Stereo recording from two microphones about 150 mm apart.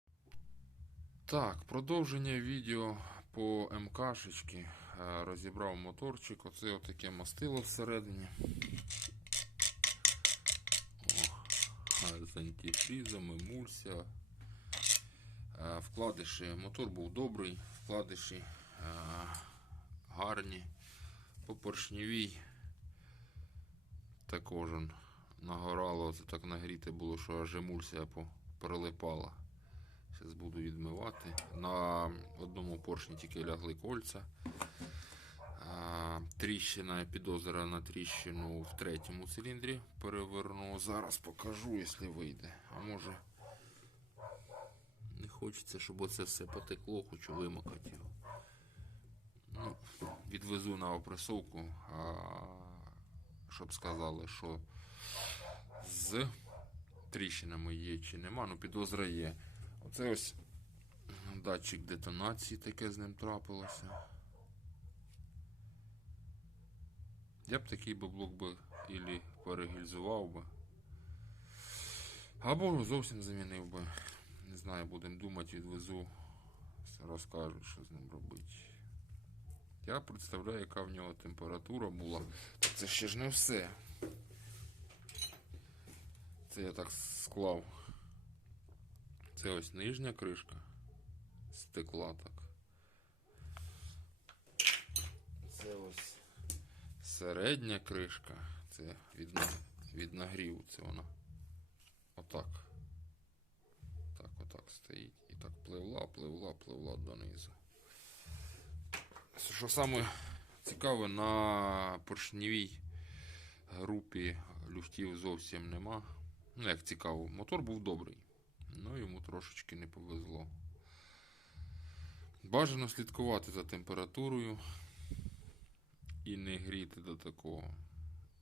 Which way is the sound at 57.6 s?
10° left (ahead or behind).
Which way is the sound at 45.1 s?
20° right (ahead or behind).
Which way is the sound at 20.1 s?
Centre (ahead or behind).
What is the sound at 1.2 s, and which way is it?
Speech, 10° right (ahead or behind).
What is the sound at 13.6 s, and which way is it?
Speech, 20° right (ahead or behind).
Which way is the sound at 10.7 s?
10° right (ahead or behind).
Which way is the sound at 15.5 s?
10° right (ahead or behind).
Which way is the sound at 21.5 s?
5° right (ahead or behind).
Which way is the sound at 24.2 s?
5° right (ahead or behind).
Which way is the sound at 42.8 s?
5° right (ahead or behind).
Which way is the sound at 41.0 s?
15° right (ahead or behind).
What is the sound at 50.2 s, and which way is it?
Speech, 10° right (ahead or behind).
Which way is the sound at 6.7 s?
35° right (ahead or behind).